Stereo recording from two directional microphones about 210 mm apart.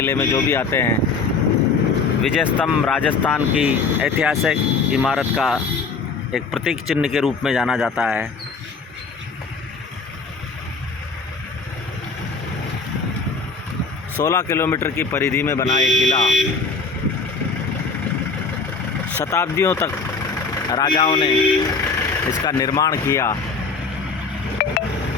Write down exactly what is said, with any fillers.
जिले में जो भी आते हैं, विजय स्तंभ राजस्थान की ऐतिहासिक इमारत का एक प्रतीक चिन्ह के रूप में जाना जाता है। सोलह किलोमीटर की परिधि में बना एक किला शताब्दियों तक राजाओं ने इसका निर्माण किया।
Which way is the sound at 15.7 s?
35° left (ahead or behind).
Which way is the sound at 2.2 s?
5° left (ahead or behind).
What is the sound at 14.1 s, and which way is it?
Speech, 15° left (ahead or behind).